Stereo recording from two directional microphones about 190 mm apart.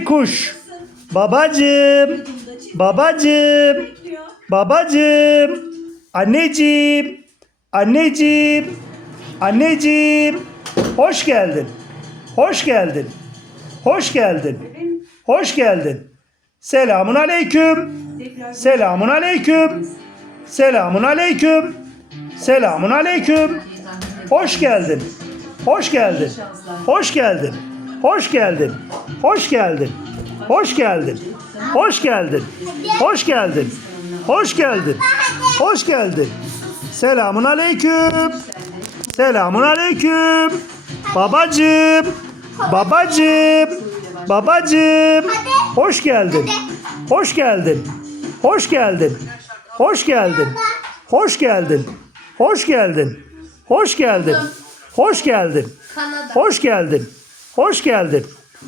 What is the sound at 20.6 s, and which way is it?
Speech, centre (ahead or behind).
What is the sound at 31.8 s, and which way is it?
Speech, 10° left (ahead or behind).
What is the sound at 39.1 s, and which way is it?
Speech, 15° left (ahead or behind).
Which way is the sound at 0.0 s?
5° right (ahead or behind).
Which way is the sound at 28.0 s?
10° right (ahead or behind).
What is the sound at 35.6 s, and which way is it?
Speech, 25° left (ahead or behind).